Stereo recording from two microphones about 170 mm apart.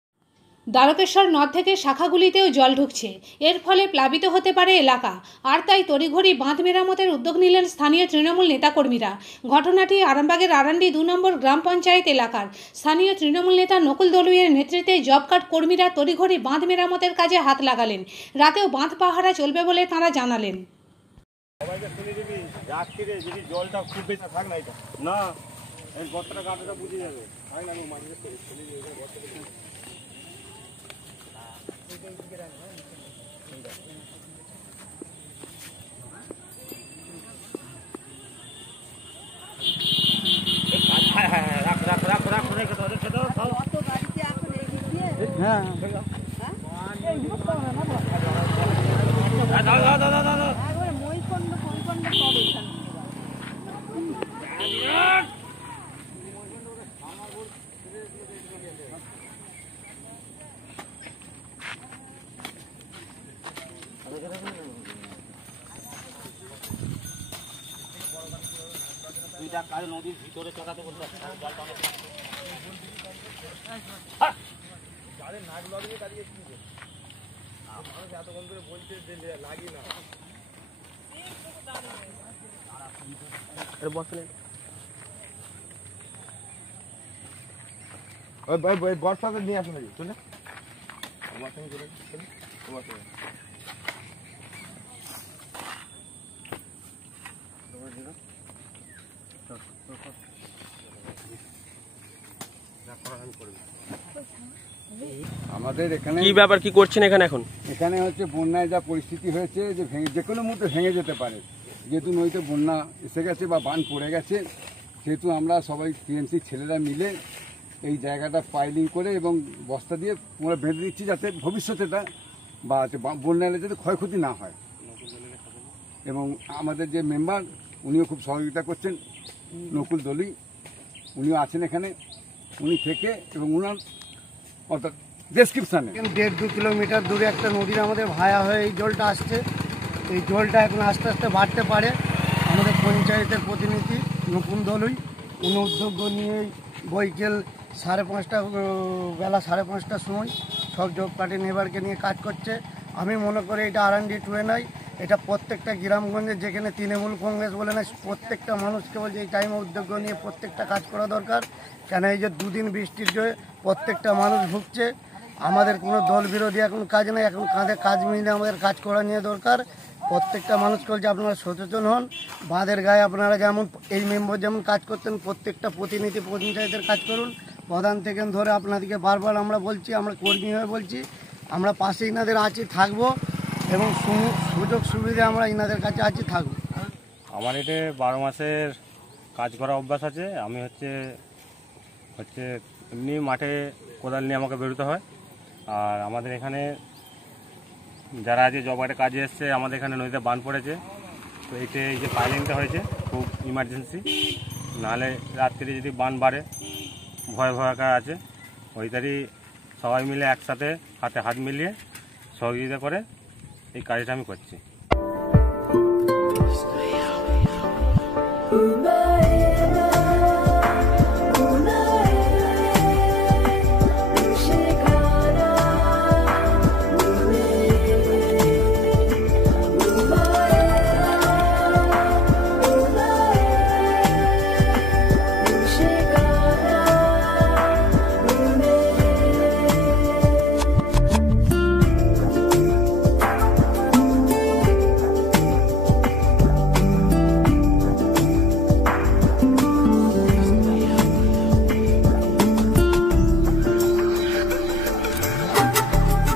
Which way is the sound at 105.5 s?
20° right (ahead or behind).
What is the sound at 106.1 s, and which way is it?
Speech, 5° right (ahead or behind).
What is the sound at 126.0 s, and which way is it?
Speech, 20° right (ahead or behind).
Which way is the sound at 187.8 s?
10° right (ahead or behind).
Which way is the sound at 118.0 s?
25° right (ahead or behind).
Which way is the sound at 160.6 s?
Centre (ahead or behind).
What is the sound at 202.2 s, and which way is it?
Speech, 10° right (ahead or behind).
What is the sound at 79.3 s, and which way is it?
Speech, 20° right (ahead or behind).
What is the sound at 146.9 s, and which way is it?
Speech, 5° right (ahead or behind).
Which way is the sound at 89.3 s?
25° left (ahead or behind).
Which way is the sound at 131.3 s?
20° right (ahead or behind).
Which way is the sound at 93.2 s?
10° left (ahead or behind).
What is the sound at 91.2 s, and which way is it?
Snake, 15° left (ahead or behind).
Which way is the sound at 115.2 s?
25° right (ahead or behind).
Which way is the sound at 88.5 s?
35° left (ahead or behind).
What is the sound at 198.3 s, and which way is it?
Speech, 10° right (ahead or behind).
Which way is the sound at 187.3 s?
5° right (ahead or behind).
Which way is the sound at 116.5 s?
25° right (ahead or behind).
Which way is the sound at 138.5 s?
15° right (ahead or behind).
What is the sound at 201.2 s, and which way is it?
Vehicle, 35° right (ahead or behind).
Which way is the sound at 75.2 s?
10° right (ahead or behind).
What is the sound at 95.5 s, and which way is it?
Insect, 5° right (ahead or behind).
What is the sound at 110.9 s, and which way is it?
Speech, 20° right (ahead or behind).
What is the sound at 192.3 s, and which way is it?
Speech, 5° right (ahead or behind).